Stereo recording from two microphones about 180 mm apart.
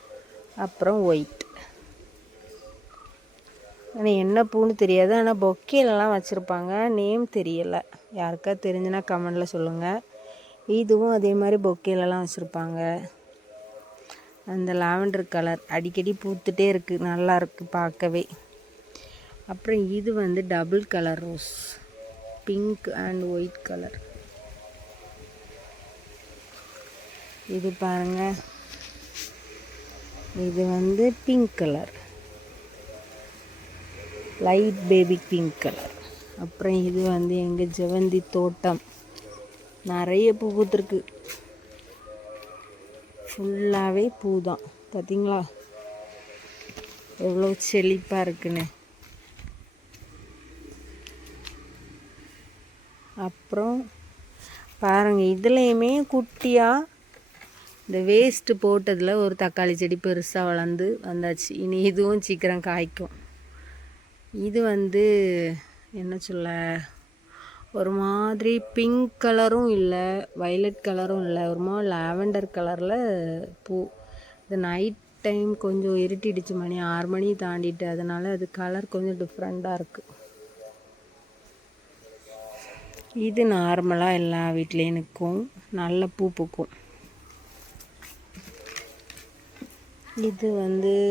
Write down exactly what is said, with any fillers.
அப்புறம் ஒயிட். ஆனால் என்ன பூன்னு தெரியாது, ஆனால் பொக்கேலலாம் வச்சுருப்பாங்க, நேம் தெரியலை. யாருக்கா தெரிஞ்சுன்னா கமெண்டில் சொல்லுங்கள். இதுவும் அதே மாதிரி பொக்கேலலாம் வச்சுருப்பாங்க. அந்த லாவெண்டர் கலர் அடிக்கடி பூத்துட்டே இருக்குது, நல்லாயிருக்கு பார்க்கவே. அப்புறம் இது வந்து double colour rose, pink and white colour. இது பாருங்கள், இது வந்து pink colour, light baby pink colour. அப்புறம் இது வந்து எங்கள் ஜெவந்தி தோட்டம், நிறைய பூ பூத்துருக்கு, ஃபுல்லாகவே பூ தான். பார்த்தீங்களா எவ்வளோ செழிப்பாக இருக்குன்னு. அப்புறம் பாருங்கள், இதுலேயுமே குட்டியாக இந்த வேஸ்ட்டு போட்டதில் ஒரு தக்காளி செடி பெருசாக வளர்ந்து வந்தாச்சு. இனி இதுவும் சீக்கிரம் காய்க்கும். இது வந்து என்ன சொல்ல, ஒரு மாதிரி பிங்க் கலரும் இல்லை, வைலட் கலரும் இல்லை, ஒரு மாதிரி லாவெண்டர் கலரில் பூ. இது நைட் டைம் கொஞ்சம் இருட்டிடுச்சு, மணி ஆறு மணி தாண்டிட்டு, அதனால் அது கலர் கொஞ்சம் டிஃப்ரெண்ட்டாக இருக்குது. இது நார்மலாக எல்லா வீட்லேயும் நிற்கும், நல்ல பூ பூக்கும். இது வந்து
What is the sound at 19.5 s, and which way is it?
Speech, 10° right (ahead or behind).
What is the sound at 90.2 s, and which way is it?
Speech, 5° right (ahead or behind).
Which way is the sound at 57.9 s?
10° right (ahead or behind).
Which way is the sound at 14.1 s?
Centre (ahead or behind).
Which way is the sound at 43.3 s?
10° left (ahead or behind).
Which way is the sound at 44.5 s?
30° left (ahead or behind).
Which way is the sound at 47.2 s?
10° left (ahead or behind).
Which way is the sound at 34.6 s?
10° right (ahead or behind).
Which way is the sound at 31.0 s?
Centre (ahead or behind).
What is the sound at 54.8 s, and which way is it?
Speech, 5° right (ahead or behind).